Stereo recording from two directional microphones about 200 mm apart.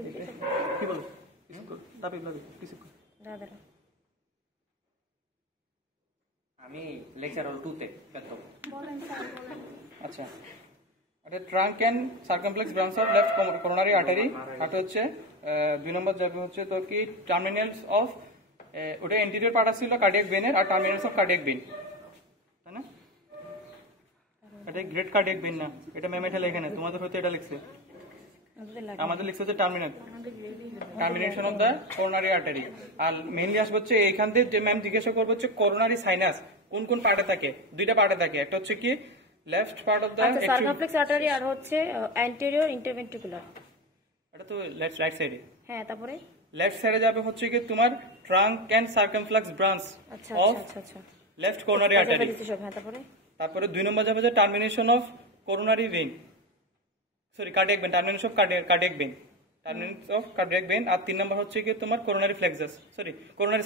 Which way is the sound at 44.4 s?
65° right (ahead or behind).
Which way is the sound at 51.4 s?
65° right (ahead or behind).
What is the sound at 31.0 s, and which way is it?
A man's voice, 50° right (ahead or behind).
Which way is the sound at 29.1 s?
45° right (ahead or behind).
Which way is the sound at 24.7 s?
40° right (ahead or behind).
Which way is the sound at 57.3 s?
65° right (ahead or behind).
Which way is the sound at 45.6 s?
10° right (ahead or behind).